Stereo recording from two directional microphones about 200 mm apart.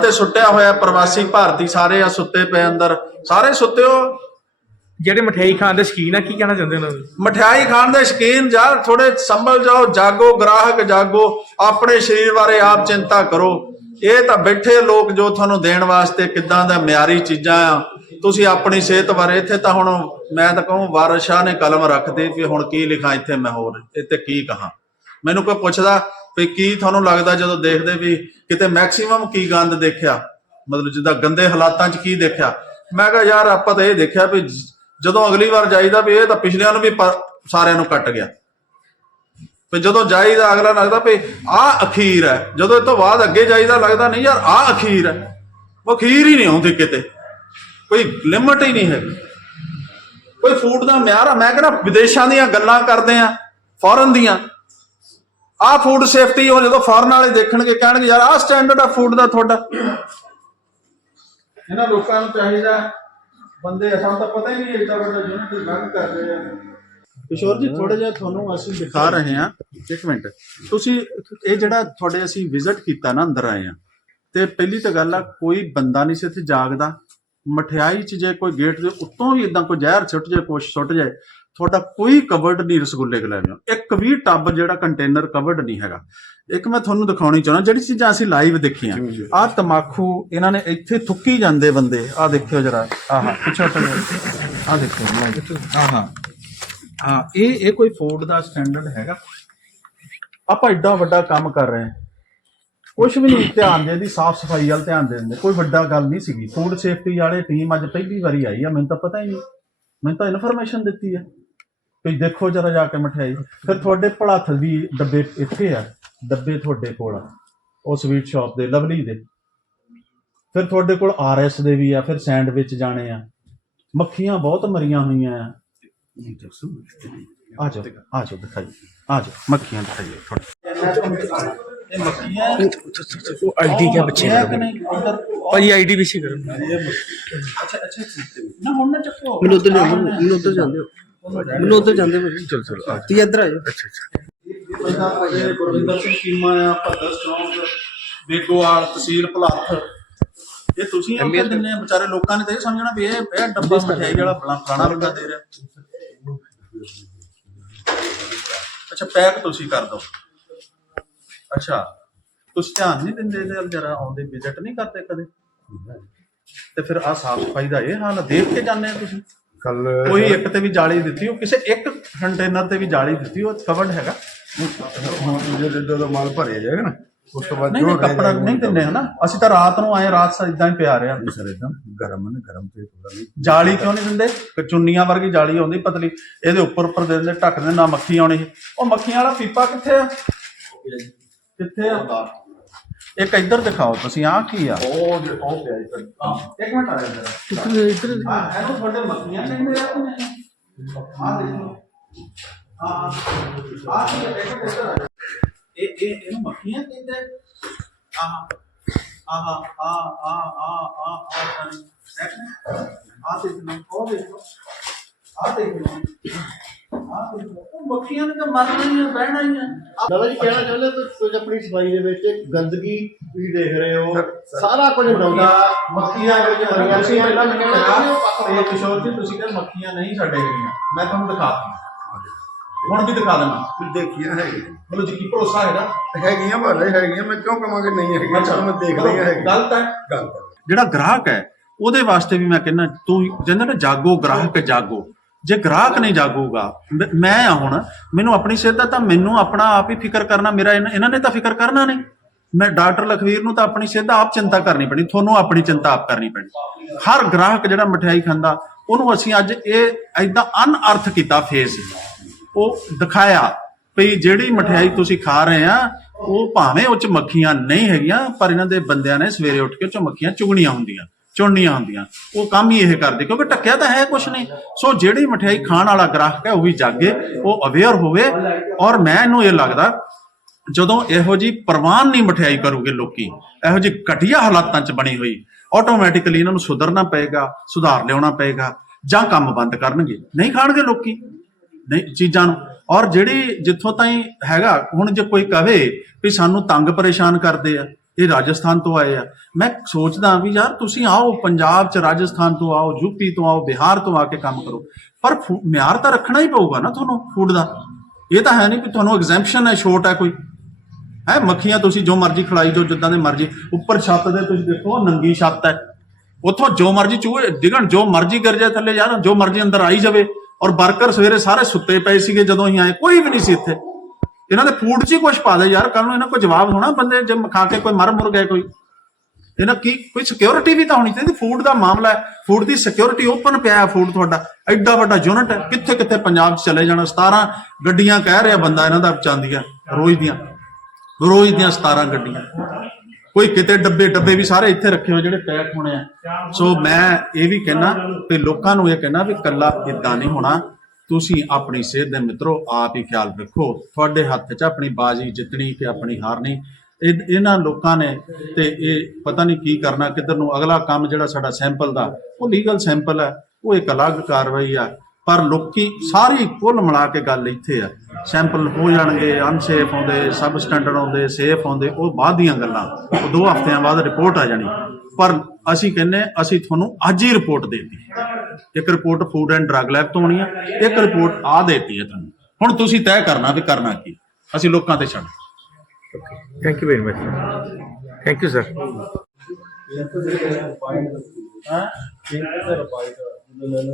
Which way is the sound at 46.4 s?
5° left (ahead or behind).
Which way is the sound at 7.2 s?
Centre (ahead or behind).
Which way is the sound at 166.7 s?
10° right (ahead or behind).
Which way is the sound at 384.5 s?
5° left (ahead or behind).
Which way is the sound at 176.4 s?
5° left (ahead or behind).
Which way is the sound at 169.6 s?
10° left (ahead or behind).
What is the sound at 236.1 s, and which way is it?
A man's voice, centre (ahead or behind).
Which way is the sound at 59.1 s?
Centre (ahead or behind).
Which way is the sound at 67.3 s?
15° left (ahead or behind).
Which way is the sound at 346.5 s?
25° left (ahead or behind).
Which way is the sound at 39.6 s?
5° left (ahead or behind).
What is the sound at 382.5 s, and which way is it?
A man's voice, 5° right (ahead or behind).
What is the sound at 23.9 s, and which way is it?
A man's voice, 5° left (ahead or behind).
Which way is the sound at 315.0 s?
5° left (ahead or behind).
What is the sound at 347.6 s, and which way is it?
A man's voice, 15° left (ahead or behind).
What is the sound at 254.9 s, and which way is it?
A man's voice, 10° left (ahead or behind).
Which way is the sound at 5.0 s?
10° left (ahead or behind).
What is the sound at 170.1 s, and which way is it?
A man's voice, 5° right (ahead or behind).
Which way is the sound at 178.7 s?
15° right (ahead or behind).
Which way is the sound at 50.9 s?
25° right (ahead or behind).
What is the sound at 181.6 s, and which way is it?
A man's voice, 5° left (ahead or behind).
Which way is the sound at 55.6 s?
5° left (ahead or behind).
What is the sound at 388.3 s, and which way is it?
Speech, 10° left (ahead or behind).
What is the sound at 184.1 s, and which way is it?
Speech, 10° right (ahead or behind).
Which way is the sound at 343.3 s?
15° left (ahead or behind).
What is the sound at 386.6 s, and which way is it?
Speech, 10° left (ahead or behind).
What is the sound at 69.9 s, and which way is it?
Speech, 20° left (ahead or behind).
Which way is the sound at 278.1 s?
10° left (ahead or behind).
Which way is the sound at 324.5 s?
10° left (ahead or behind).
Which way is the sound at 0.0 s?
Centre (ahead or behind).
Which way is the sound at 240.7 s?
5° left (ahead or behind).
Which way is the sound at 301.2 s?
15° left (ahead or behind).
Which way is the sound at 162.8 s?
Centre (ahead or behind).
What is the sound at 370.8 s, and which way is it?
Speech, 15° left (ahead or behind).